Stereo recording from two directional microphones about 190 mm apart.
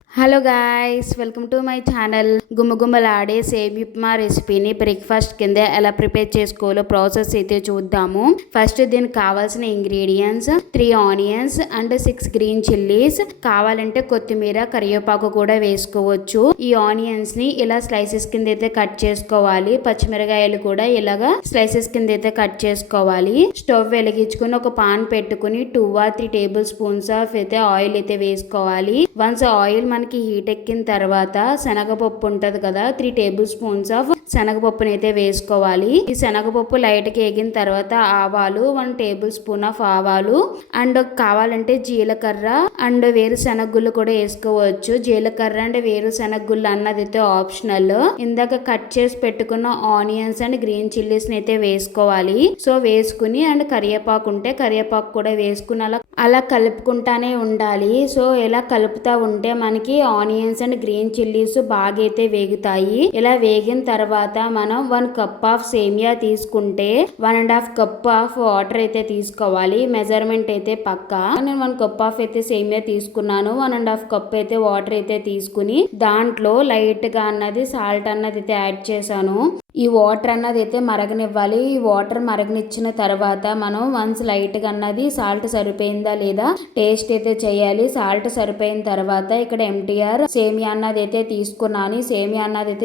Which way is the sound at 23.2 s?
40° left (ahead or behind).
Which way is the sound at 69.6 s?
30° left (ahead or behind).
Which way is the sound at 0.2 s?
45° left (ahead or behind).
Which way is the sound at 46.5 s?
40° left (ahead or behind).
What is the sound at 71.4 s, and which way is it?
A woman's voice, 25° left (ahead or behind).